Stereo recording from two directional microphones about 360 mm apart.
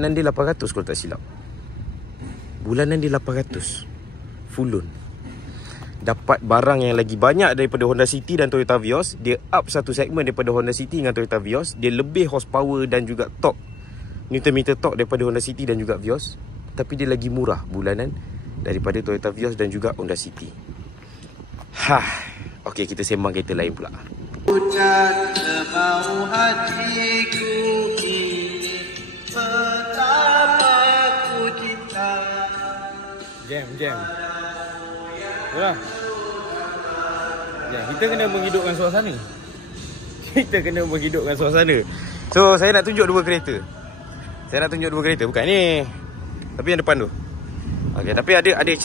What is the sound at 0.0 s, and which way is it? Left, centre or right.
Speech, centre.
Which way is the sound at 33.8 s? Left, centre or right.
Centre.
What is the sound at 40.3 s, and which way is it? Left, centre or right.
Speech, centre.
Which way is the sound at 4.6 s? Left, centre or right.
Centre.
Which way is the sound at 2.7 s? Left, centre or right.
Centre.